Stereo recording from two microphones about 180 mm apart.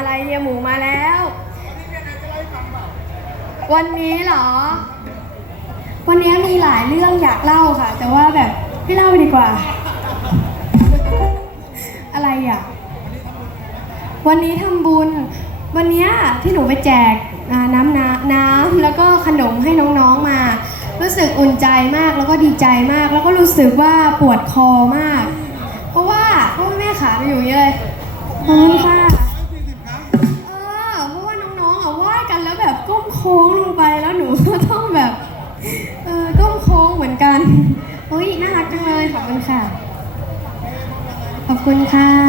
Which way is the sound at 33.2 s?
55° right (ahead or behind).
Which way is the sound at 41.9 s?
60° right (ahead or behind).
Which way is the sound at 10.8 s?
60° right (ahead or behind).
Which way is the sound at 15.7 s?
55° right (ahead or behind).